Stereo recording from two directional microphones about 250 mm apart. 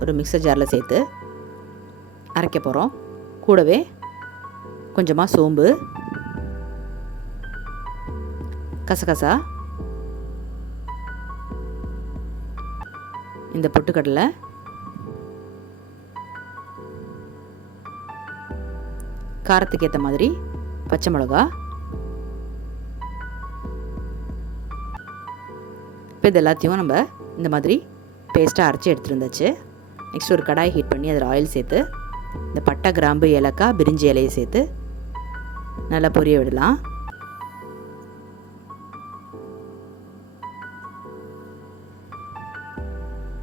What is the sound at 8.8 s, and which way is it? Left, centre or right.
Speech, right.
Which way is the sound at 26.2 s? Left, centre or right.
Right.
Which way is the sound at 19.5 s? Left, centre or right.
Right.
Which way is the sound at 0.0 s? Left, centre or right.
Right.